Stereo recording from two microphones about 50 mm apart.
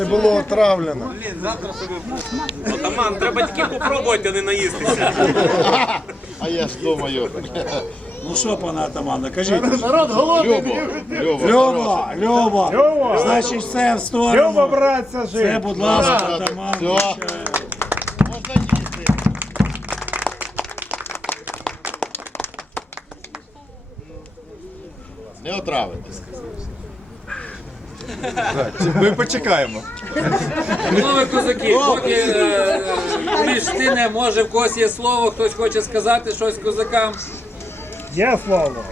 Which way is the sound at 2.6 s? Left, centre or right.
Right.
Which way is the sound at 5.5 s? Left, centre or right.
Left.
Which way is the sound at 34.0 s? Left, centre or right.
Right.